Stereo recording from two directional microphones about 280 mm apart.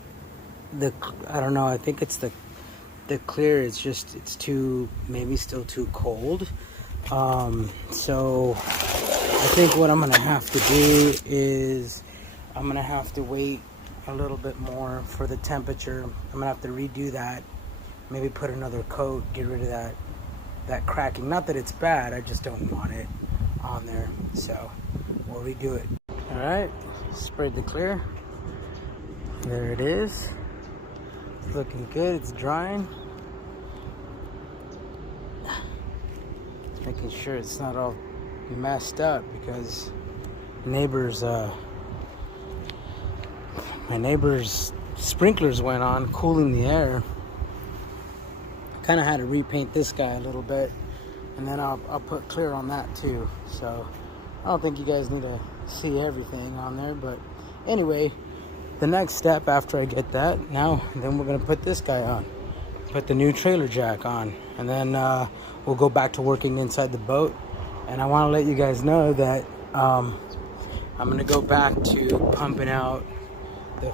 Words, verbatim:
the I don't know. I think it's the the clear. It's just it's too maybe still too cold. Um, so I think what I'm gonna have to do is I'm gonna have to wait a little bit more for the temperature. I'm gonna have to redo that. Maybe put another coat. Get rid of that that cracking. Not that it's bad. I just don't want it on there. So we'll redo it. All right. Sprayed the clear. There it is. It's looking good. It's drying. Making sure it's not all messed up because neighbors, uh, my neighbor's sprinklers went on, cooling the air. Kind of had to repaint this guy a little bit, and then I'll, I'll put clear on that too. So I don't think you guys need to see everything on there, but anyway, the next step after I get that, now then we're gonna put this guy on, put the new trailer jack on, and then uh, we'll go back to working inside the boat. And I want to let you guys know that um, I'm gonna go back to pumping out the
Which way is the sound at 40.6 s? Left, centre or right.
Centre.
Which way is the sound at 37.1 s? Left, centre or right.
Centre.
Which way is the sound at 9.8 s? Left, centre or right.
Centre.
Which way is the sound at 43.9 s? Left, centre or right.
Centre.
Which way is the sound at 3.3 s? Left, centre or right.
Centre.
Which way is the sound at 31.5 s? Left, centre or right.
Centre.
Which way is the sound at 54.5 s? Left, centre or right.
Centre.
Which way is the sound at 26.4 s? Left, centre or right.
Centre.